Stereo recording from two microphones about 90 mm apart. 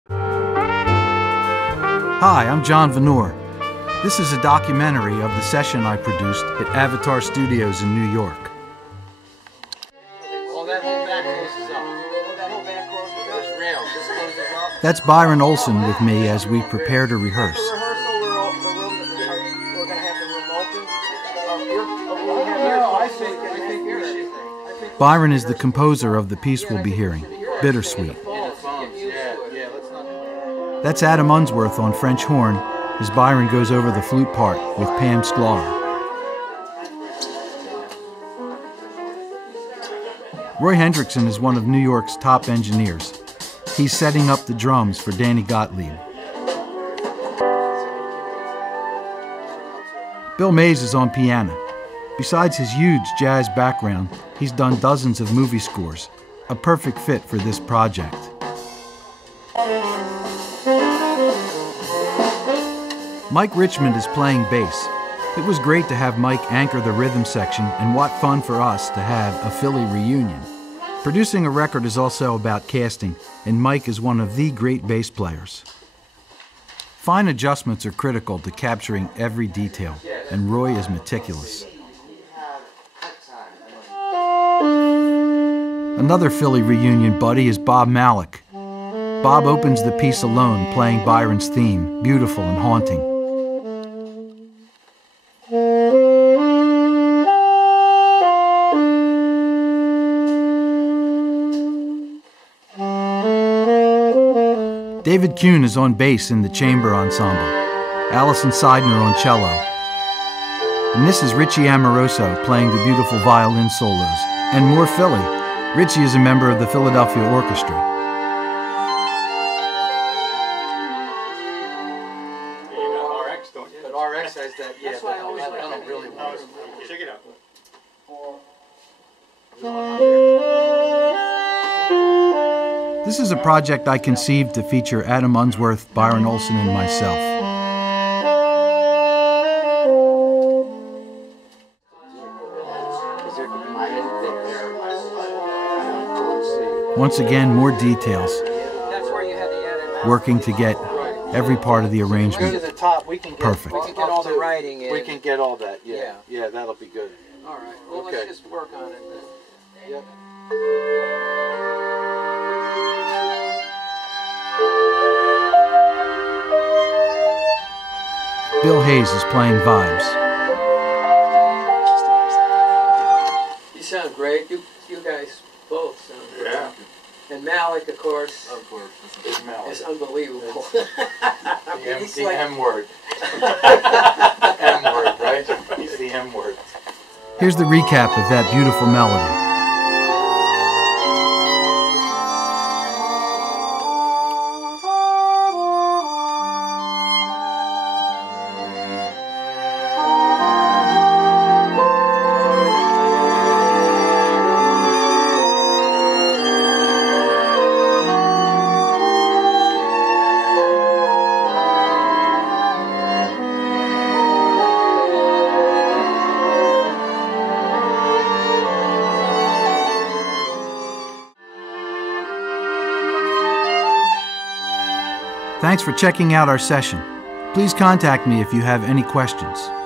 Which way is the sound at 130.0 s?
5° right (ahead or behind).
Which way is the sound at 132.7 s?
Centre (ahead or behind).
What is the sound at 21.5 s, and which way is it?
Violin, 25° left (ahead or behind).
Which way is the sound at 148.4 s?
25° left (ahead or behind).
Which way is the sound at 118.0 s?
10° left (ahead or behind).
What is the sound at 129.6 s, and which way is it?
Music, 10° left (ahead or behind).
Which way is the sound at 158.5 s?
5° left (ahead or behind).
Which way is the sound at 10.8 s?
20° left (ahead or behind).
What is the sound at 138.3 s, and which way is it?
Music, 10° left (ahead or behind).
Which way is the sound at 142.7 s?
30° left (ahead or behind).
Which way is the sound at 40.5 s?
Centre (ahead or behind).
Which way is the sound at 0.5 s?
Centre (ahead or behind).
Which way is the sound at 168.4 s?
5° left (ahead or behind).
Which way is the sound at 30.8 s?
Centre (ahead or behind).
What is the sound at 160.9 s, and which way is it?
Music, 10° left (ahead or behind).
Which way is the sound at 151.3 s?
Centre (ahead or behind).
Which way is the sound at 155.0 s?
20° right (ahead or behind).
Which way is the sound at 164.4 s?
5° left (ahead or behind).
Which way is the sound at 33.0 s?
Centre (ahead or behind).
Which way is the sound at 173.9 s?
5° right (ahead or behind).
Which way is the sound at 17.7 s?
20° left (ahead or behind).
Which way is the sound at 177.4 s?
5° right (ahead or behind).